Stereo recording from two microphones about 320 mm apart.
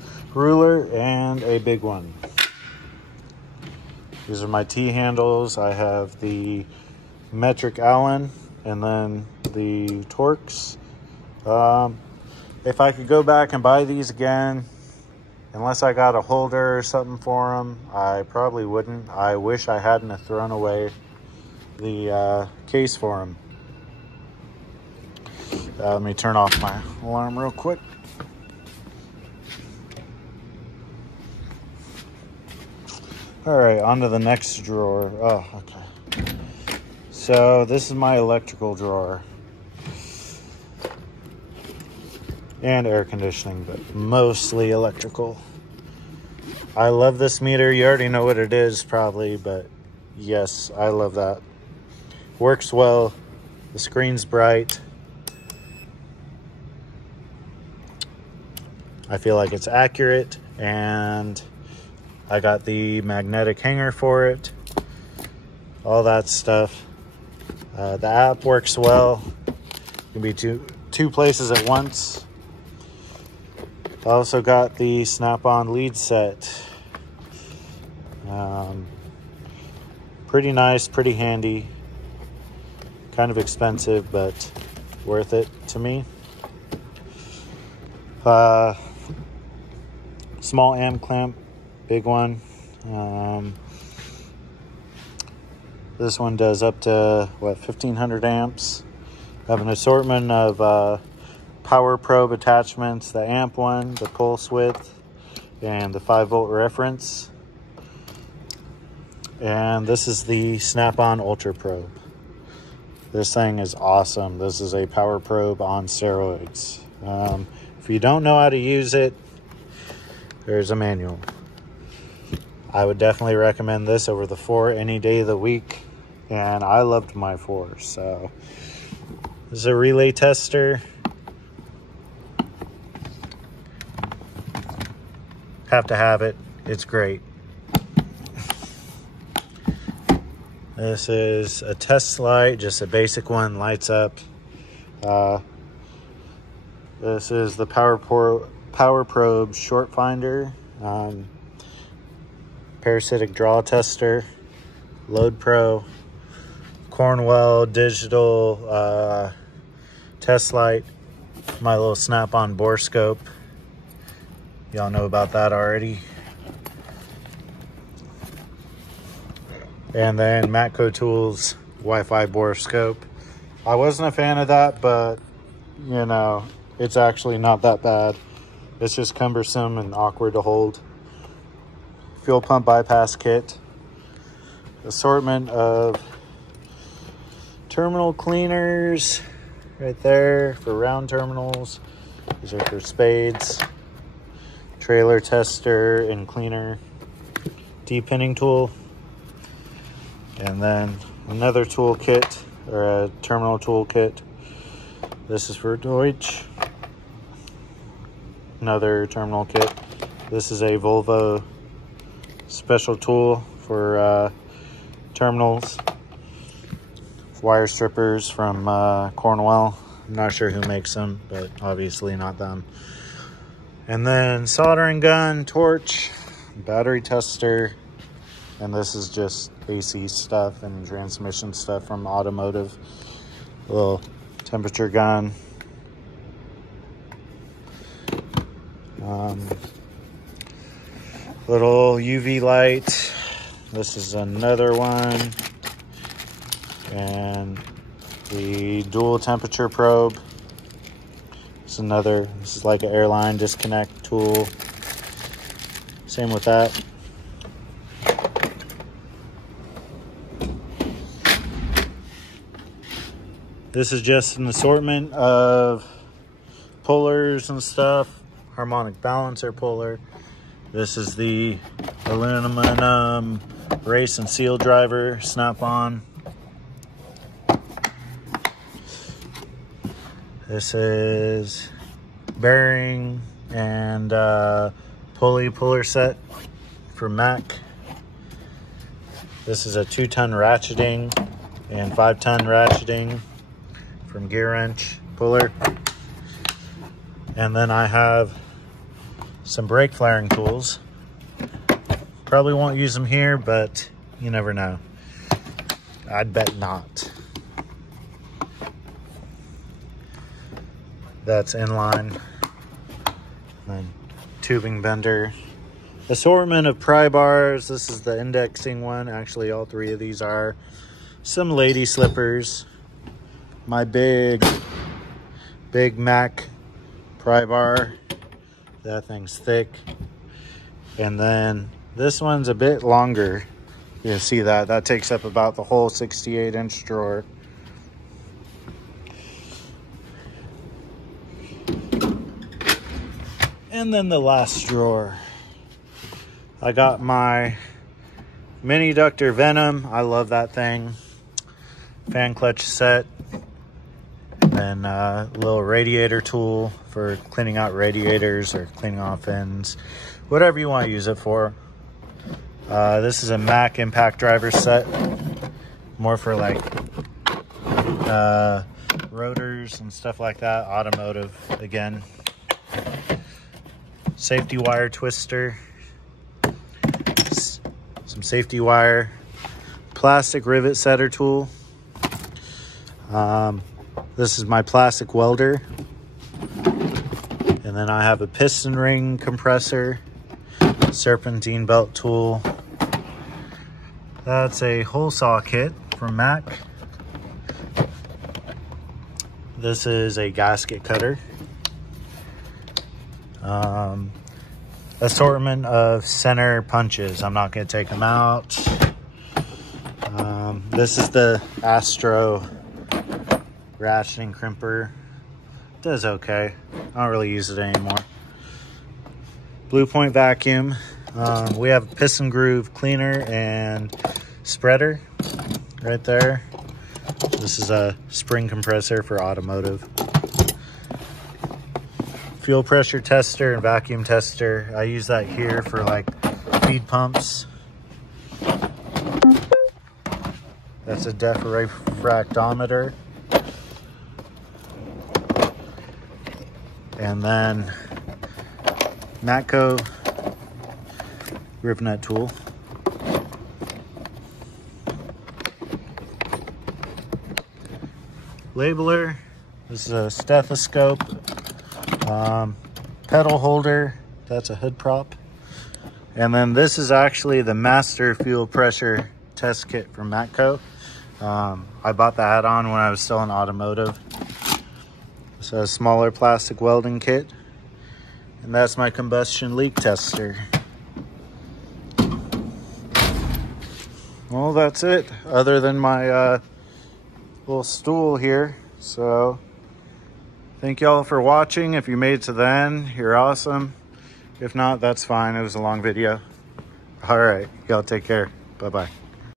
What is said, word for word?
ruler and a big one. These are my T-handles. I have the metric Allen and then the Torx. Um, if I could go back and buy these again, unless I got a holder or something for them, I probably wouldn't. I wish I hadn't have thrown away the uh, case for them. Uh, let me turn off my alarm real quick. All right, on to the next drawer. Oh, okay. So this is my electrical drawer. And air conditioning, but mostly electrical. I love this meter. You already know what it is probably, but yes, I love that. Works well. The screen's bright. I feel like it's accurate, and I got the magnetic hanger for it. All that stuff. Uh, the app works well. It can be two, two places at once. I also got the Snap-on lead set. Um, pretty nice, pretty handy. Kind of expensive, but worth it to me. Uh, small amp clamp, big one. Um, this one does up to, what, fifteen hundred amps. I have an assortment of uh, power probe attachments, the amp one, the pulse width, and the five volt reference. And this is the Snap-on Ultra Probe. This thing is awesome. This is a power probe on steroids. Um, if you don't know how to use it, there's a manual. I would definitely recommend this over the four any day of the week. And I loved my four. So this is a relay tester. Have to have it. It's great. This is a test light, just a basic one, lights up. Uh, this is the Power, Pro Power Probe Short Finder, um, parasitic draw tester, Load Pro, Cornwell digital uh, test light, my little Snap-on bore scope. Y'all know about that already. And then Matco Tools Wi-Fi bore scope. I wasn't a fan of that, but you know, it's actually not that bad. It's just cumbersome and awkward to hold. Fuel pump bypass kit. Assortment of terminal cleaners right there for round terminals. These are for spades. Trailer tester and cleaner. Depinning tool. And then another tool kit, or a terminal tool kit. This is for Deutsch. Another terminal kit. This is a Volvo special tool for uh, terminals. Wire strippers from uh, Cornwell. I'm not sure who makes them, but obviously not them. And then soldering gun, torch, battery tester. And this is just A C stuff and transmission stuff from automotive. A little temperature gun. Um, little U V light. This is another one. And the dual temperature probe. It's another, this is like an airline disconnect tool. Same with that. This is just an assortment of pullers and stuff. Harmonic balancer puller. This is the aluminum race and seal driver snap-on. This is bearing and uh, pulley puller set from Mac. This is a two ton ratcheting and five ton ratcheting from Gear Wrench puller. And then I have some brake flaring tools. Probably won't use them here, but you never know. I'd bet not. That's inline. Then tubing bender. Assortment of pry bars. This is the indexing one. Actually, all three of these are. Some lady slippers. My big, big Mac pry bar. That thing's thick. And then this one's a bit longer. You see that? That takes up about the whole sixty-eight inch drawer. And then the last drawer. I got my mini ductor Venom. I love that thing. Fan clutch set. Then a uh, little radiator tool for cleaning out radiators or cleaning off ends. Whatever you want to use it for. Uh, this is a Mac impact driver set. More for like uh, rotors and stuff like that. Automotive again. Safety wire twister. Some safety wire. Plastic rivet setter tool. Um, this is my plastic welder. And then I have a piston ring compressor. Serpentine belt tool. That's a hole saw kit from Mac. This is a gasket cutter. Um, assortment of center punches. I'm not going to take them out. Um, this is the Astro ratcheting crimper. Does okay. I don't really use it anymore. Blue Point vacuum. Um, we have a piston groove cleaner and spreader right there. This is a spring compressor for automotive. Fuel pressure tester and vacuum tester. I use that here for like feed pumps. That's a diffractometer. And then Matco grip nut tool. Labeler. This is a stethoscope. Um, pedal holder. That's a hood prop. And then this is actually the master fuel pressure test kit from Matco. Um, I bought the add-on when I was still in automotive. It's a smaller plastic welding kit. And that's my combustion leak tester. Well, that's it, other than my uh, little stool here. So thank y'all for watching. If you made it to the end, you're awesome. If not, that's fine. It was a long video. All right, y'all take care. Bye-bye.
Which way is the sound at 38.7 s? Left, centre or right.
Centre.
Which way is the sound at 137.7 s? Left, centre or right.
Centre.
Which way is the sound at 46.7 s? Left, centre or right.
Centre.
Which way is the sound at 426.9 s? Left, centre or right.
Centre.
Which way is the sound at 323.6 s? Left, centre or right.
Centre.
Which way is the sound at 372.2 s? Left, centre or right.
Centre.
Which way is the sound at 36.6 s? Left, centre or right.
Left.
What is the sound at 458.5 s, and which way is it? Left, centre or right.
A man's voice, centre.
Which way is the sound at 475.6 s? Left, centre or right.
Centre.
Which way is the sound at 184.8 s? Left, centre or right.
Centre.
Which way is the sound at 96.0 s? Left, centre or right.
Left.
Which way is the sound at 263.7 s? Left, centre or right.
Left.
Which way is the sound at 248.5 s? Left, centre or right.
Centre.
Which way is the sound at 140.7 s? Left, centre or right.
Centre.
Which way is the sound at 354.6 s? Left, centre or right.
Centre.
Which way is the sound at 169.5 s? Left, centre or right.
Centre.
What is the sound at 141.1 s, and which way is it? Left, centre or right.
Speech, left.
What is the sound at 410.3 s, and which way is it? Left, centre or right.
Speech, left.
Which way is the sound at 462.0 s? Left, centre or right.
Centre.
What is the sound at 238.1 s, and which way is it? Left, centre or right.
Fireworks, centre.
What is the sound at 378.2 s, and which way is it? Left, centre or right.
Speech, centre.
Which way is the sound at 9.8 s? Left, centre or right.
Centre.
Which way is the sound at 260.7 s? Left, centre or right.
Left.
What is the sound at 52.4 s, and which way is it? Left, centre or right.
Speech, centre.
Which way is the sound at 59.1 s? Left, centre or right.
Centre.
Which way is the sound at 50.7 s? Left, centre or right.
Centre.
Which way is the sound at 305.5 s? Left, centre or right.
Centre.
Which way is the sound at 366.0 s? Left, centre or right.
Centre.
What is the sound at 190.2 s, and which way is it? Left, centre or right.
Speech, centre.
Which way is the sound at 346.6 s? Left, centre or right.
Centre.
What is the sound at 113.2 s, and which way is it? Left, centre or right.
Speech, centre.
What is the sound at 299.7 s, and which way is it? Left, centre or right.
Speech, centre.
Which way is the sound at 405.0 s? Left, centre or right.
Centre.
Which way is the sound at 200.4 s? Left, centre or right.
Left.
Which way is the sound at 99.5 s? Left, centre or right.
Centre.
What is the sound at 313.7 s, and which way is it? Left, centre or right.
Speech, centre.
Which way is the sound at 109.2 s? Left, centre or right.
Centre.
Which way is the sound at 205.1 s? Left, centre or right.
Centre.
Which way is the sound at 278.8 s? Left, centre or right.
Centre.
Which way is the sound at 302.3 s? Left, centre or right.
Centre.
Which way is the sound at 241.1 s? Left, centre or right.
Centre.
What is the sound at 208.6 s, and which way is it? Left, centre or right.
Speech, centre.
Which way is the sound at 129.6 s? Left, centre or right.
Centre.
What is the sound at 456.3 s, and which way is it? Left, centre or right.
Clip-clop, left.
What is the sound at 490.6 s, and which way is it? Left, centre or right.
Speech, centre.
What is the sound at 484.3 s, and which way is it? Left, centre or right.
A man's voice, centre.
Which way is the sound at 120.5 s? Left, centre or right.
Centre.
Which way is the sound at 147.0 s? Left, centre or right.
Left.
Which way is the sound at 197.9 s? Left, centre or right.
Left.